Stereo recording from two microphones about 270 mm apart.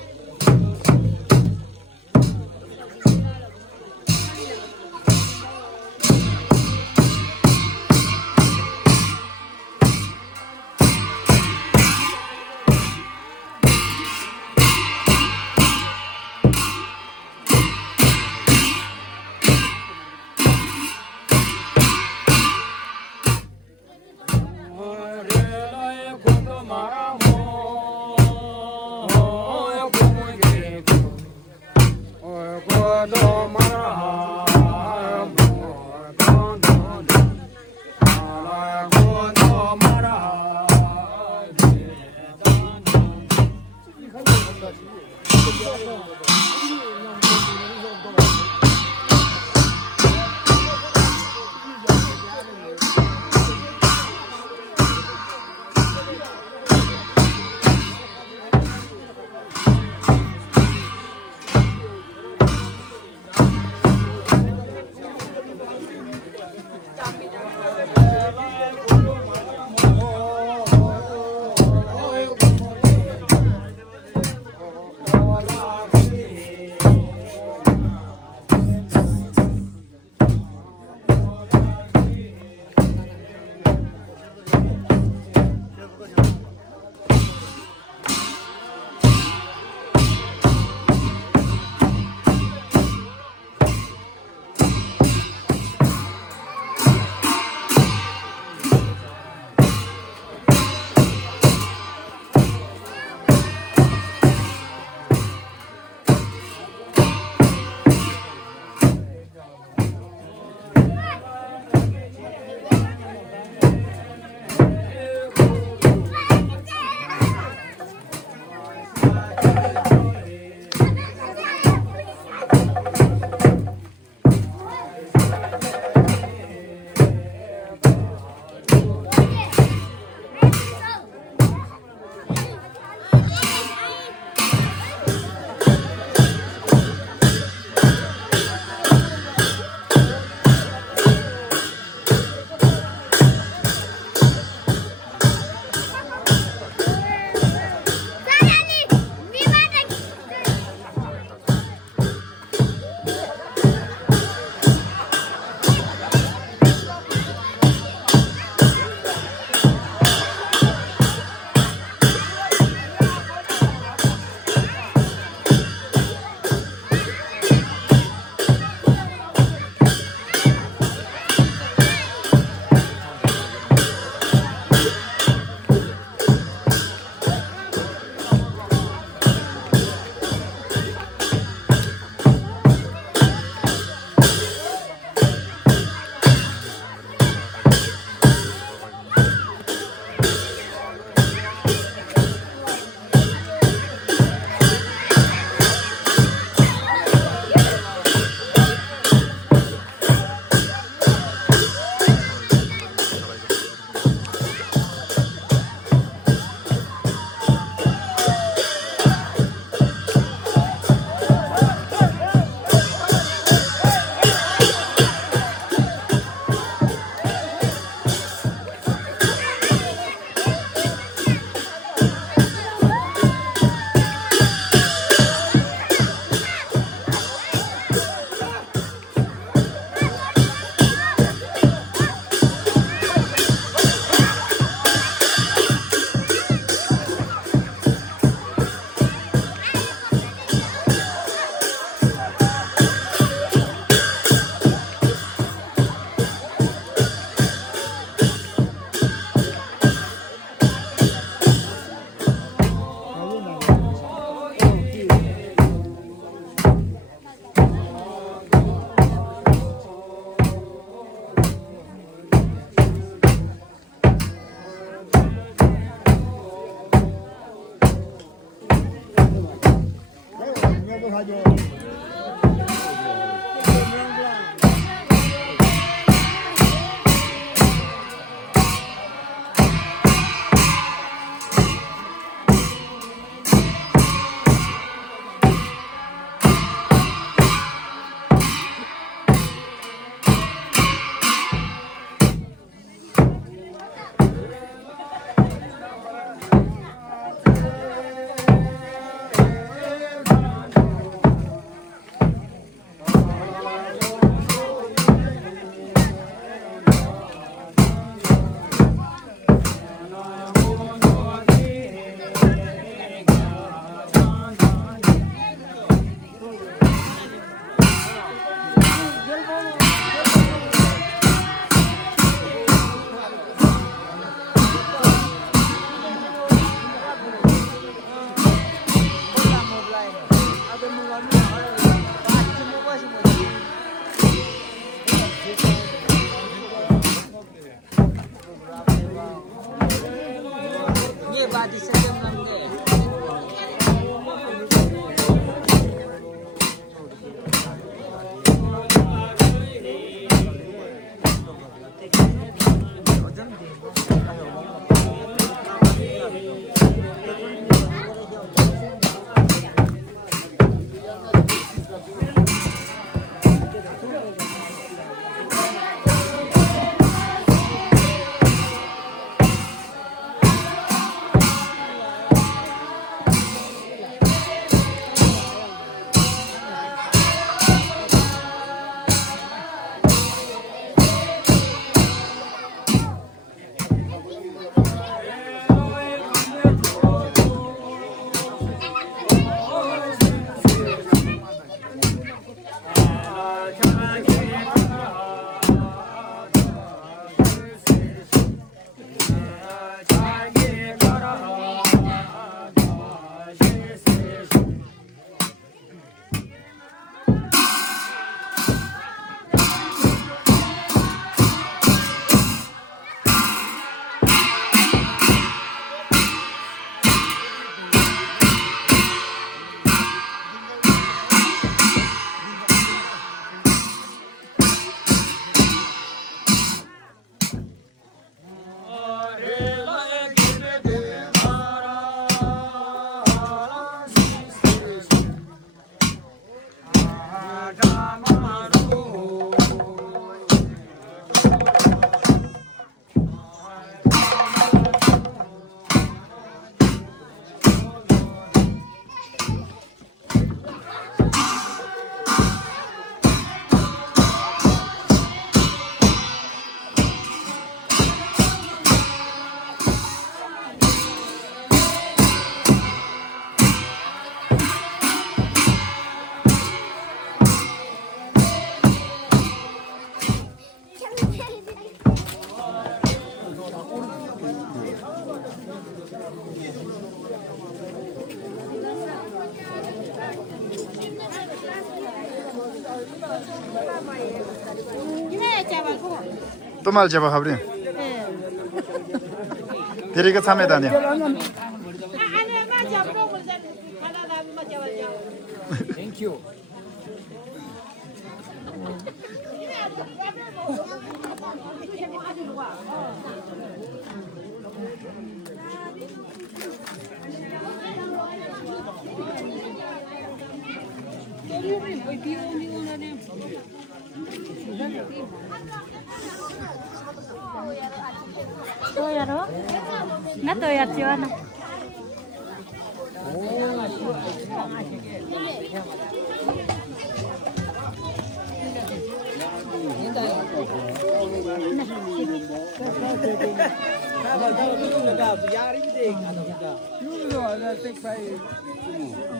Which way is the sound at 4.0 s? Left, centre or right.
Right.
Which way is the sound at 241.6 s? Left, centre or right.
Centre.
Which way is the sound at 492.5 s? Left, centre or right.
Right.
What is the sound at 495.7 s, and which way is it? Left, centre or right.
Speech, centre.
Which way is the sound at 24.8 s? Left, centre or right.
Centre.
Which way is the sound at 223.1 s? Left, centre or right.
Centre.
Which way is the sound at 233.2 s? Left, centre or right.
Centre.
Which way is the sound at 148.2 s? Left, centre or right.
Left.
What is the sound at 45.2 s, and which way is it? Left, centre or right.
Music, right.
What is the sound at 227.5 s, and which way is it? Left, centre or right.
Music, centre.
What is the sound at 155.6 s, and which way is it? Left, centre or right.
Music, centre.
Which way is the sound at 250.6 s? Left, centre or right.
Centre.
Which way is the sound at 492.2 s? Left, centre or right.
Right.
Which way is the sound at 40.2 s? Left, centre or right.
Right.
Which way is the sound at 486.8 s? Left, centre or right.
Centre.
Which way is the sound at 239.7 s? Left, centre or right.
Left.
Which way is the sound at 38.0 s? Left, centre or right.
Centre.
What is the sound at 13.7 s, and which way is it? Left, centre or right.
Music, centre.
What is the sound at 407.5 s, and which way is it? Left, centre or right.
Music, centre.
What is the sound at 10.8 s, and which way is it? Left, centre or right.
Music, centre.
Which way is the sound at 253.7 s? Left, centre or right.
Centre.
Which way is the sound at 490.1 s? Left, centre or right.
Centre.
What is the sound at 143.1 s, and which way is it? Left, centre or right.
Music, centre.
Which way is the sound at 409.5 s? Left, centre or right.
Centre.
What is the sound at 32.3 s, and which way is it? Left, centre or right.
Music, centre.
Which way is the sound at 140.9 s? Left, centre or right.
Centre.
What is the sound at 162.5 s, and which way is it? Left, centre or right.
Music, centre.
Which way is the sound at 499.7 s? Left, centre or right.
Right.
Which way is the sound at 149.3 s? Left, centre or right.
Left.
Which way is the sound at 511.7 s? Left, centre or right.
Left.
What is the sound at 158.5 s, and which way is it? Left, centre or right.
Music, centre.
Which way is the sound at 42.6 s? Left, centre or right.
Right.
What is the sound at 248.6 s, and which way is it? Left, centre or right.
Music, centre.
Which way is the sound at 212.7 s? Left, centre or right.
Centre.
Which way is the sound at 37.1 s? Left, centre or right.
Centre.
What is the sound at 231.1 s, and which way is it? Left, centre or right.
Music, centre.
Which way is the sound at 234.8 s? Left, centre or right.
Centre.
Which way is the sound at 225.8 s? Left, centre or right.
Centre.